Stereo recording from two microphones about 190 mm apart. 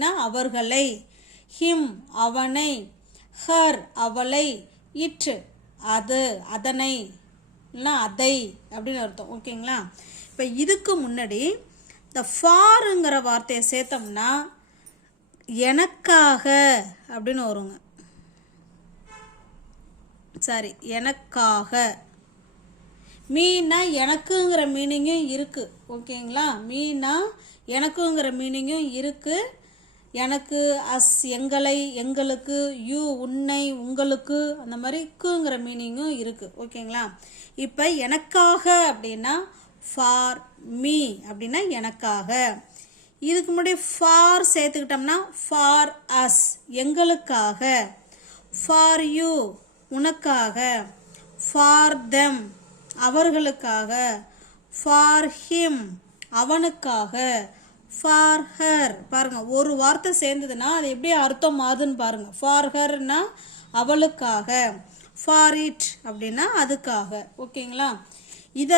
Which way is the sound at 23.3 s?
30° left (ahead or behind).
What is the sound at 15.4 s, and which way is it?
A woman's voice, 40° left (ahead or behind).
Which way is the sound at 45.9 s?
35° left (ahead or behind).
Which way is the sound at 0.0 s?
30° left (ahead or behind).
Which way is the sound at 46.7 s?
35° left (ahead or behind).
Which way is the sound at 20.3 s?
40° left (ahead or behind).